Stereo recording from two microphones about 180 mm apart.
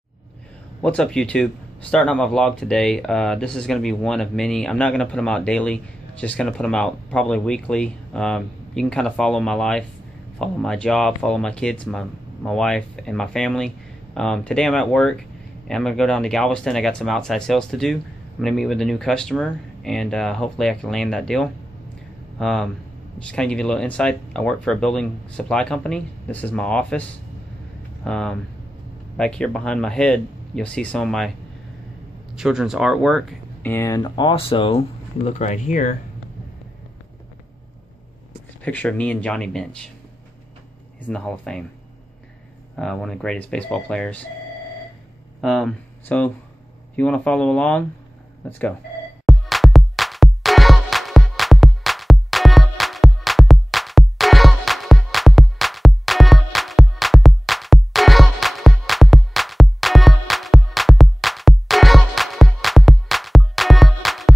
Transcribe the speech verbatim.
What's up, YouTube? Starting out my vlog today. Uh, this is going to be one of many. I'm not going to put them out daily. Just going to put them out probably weekly. Um, you can kind of follow my life, follow my job, follow my kids, my my wife, and my family. Um, today I'm at work, and I'm going to go down to Galveston. I got some outside sales to do. I'm going to meet with a new customer, and uh, hopefully I can land that deal. Um, just kind of give you a little insight. I work for a building supply company. This is my office. Um, back here behind my head, you'll see some of my children's artwork, and also, if you look right here, it's a picture of me and Johnny Bench. He's in the Hall of Fame. Uh, one of the greatest baseball players. Um, so, if you want to follow along, let's go.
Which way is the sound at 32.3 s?
Centre (ahead or behind).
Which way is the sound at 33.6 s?
15° left (ahead or behind).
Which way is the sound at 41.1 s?
5° left (ahead or behind).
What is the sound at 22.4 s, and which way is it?
Speech, 5° left (ahead or behind).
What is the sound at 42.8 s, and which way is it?
Speech, 5° left (ahead or behind).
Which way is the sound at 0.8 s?
5° left (ahead or behind).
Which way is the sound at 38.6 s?
10° left (ahead or behind).